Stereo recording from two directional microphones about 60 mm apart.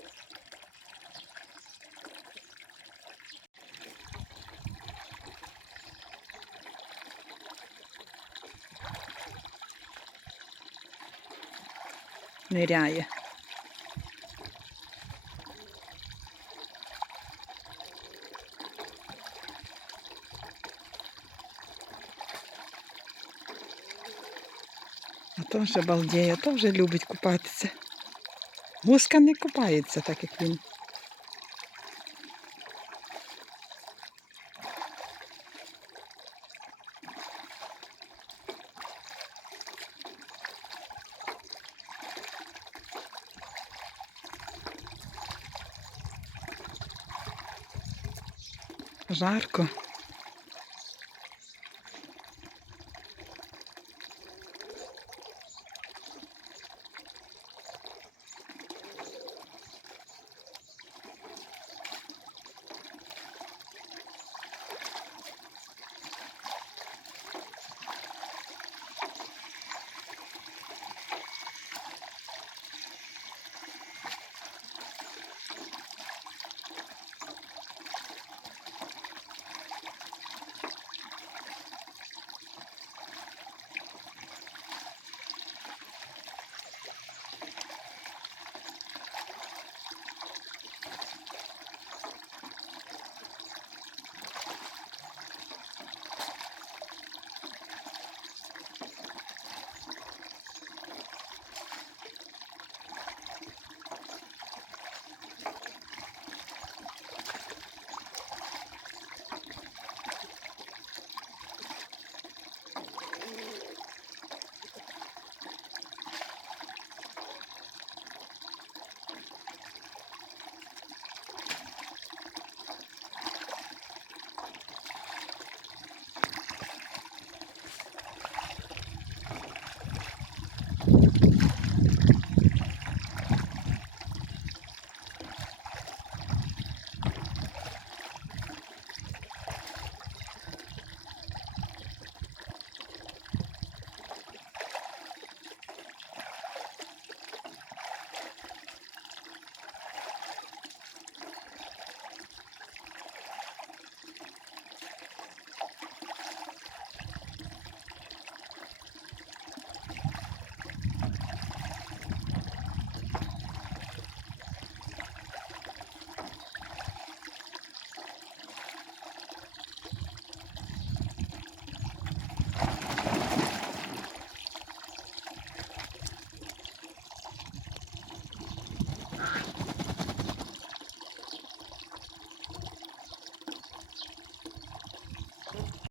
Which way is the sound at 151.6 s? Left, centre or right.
Right.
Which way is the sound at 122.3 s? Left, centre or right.
Right.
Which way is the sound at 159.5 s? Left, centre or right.
Right.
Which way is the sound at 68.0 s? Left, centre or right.
Right.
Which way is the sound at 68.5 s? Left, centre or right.
Right.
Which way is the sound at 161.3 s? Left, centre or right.
Right.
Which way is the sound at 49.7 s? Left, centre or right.
Right.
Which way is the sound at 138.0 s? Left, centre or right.
Right.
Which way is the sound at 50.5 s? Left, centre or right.
Right.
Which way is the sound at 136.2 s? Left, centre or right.
Right.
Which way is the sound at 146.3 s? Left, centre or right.
Centre.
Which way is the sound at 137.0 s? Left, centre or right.
Right.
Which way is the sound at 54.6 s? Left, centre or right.
Right.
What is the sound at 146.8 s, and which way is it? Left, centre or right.
Trickle, right.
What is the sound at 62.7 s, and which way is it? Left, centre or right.
Toilet flush, right.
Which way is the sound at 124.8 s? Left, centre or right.
Centre.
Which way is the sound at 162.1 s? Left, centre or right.
Right.